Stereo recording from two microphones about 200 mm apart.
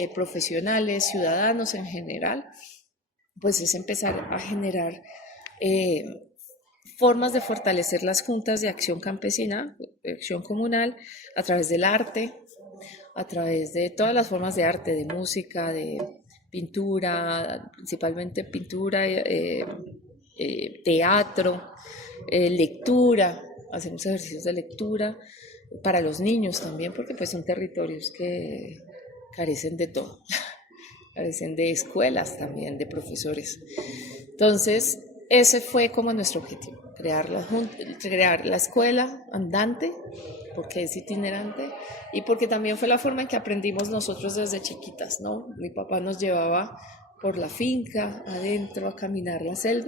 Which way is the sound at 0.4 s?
35° left (ahead or behind).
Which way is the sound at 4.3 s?
40° left (ahead or behind).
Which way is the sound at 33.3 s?
35° left (ahead or behind).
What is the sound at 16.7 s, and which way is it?
Speech, 30° left (ahead or behind).